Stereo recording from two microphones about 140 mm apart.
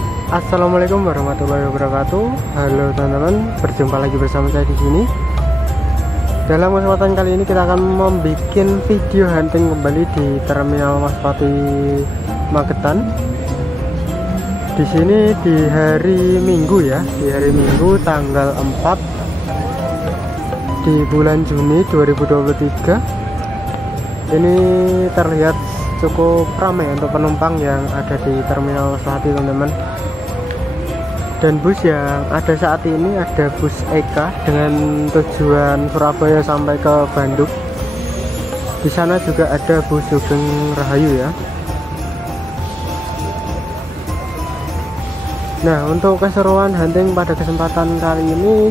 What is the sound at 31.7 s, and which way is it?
Speech, 10° right (ahead or behind).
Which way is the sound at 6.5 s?
15° right (ahead or behind).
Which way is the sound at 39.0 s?
20° right (ahead or behind).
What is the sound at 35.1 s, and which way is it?
Speech, 20° right (ahead or behind).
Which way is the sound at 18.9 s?
15° right (ahead or behind).